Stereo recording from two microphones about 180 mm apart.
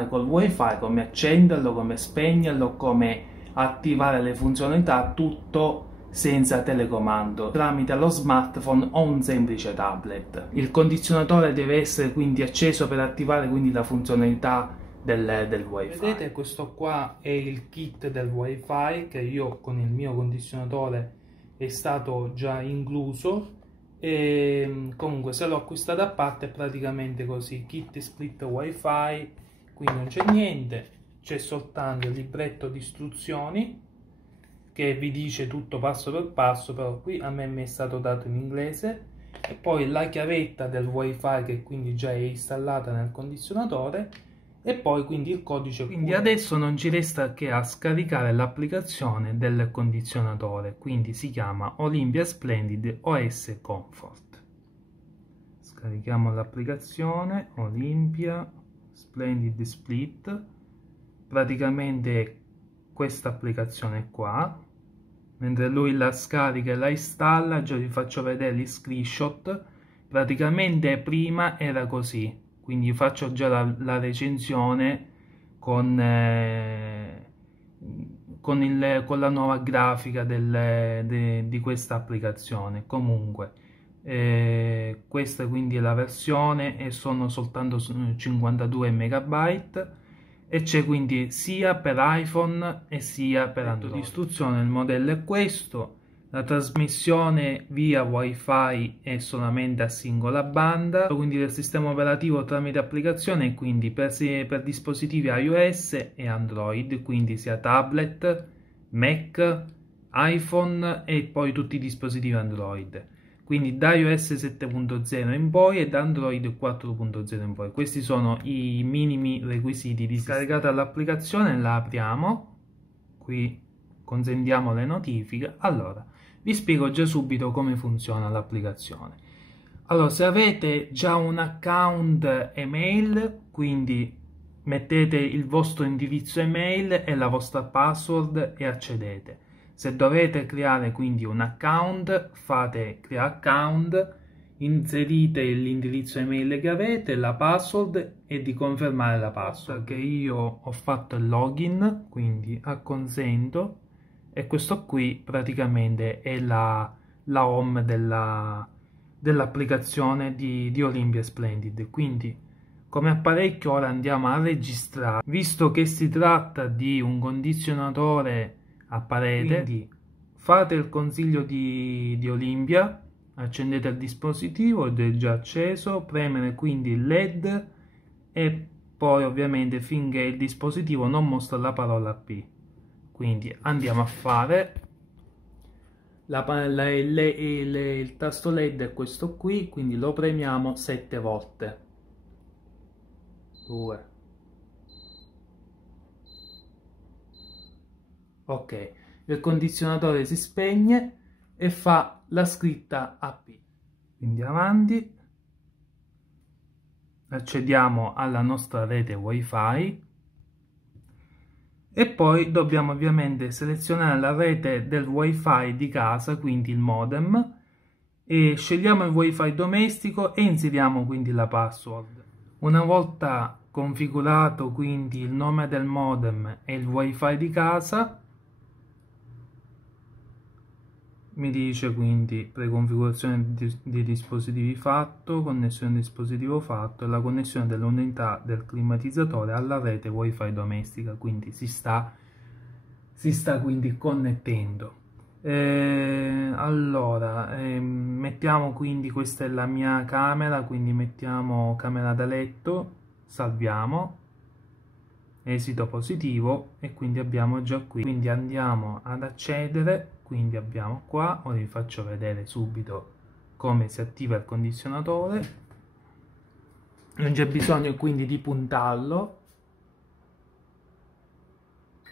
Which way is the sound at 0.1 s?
Centre (ahead or behind).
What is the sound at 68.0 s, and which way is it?
Speech, 10° left (ahead or behind).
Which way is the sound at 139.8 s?
10° left (ahead or behind).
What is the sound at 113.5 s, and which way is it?
Speech, centre (ahead or behind).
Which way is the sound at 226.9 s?
5° right (ahead or behind).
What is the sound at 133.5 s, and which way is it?
Speech, 10° left (ahead or behind).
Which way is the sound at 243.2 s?
5° left (ahead or behind).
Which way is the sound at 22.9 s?
5° right (ahead or behind).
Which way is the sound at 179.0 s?
15° right (ahead or behind).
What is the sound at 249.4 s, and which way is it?
Speech, 15° right (ahead or behind).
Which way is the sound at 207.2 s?
15° right (ahead or behind).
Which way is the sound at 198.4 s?
15° left (ahead or behind).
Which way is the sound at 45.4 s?
5° right (ahead or behind).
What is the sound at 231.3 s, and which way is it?
Speech, 15° right (ahead or behind).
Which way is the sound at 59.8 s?
Centre (ahead or behind).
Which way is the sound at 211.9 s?
15° right (ahead or behind).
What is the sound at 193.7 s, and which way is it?
Speech, 20° left (ahead or behind).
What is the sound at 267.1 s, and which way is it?
Speech, 5° left (ahead or behind).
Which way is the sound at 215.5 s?
5° right (ahead or behind).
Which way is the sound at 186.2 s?
15° left (ahead or behind).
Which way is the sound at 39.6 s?
5° right (ahead or behind).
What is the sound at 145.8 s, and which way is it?
Speech, 5° left (ahead or behind).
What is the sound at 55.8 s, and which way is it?
Speech, 15° left (ahead or behind).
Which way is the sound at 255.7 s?
15° right (ahead or behind).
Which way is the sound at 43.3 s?
5° right (ahead or behind).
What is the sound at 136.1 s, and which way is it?
Speech, centre (ahead or behind).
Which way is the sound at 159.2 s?
10° left (ahead or behind).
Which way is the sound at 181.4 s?
15° right (ahead or behind).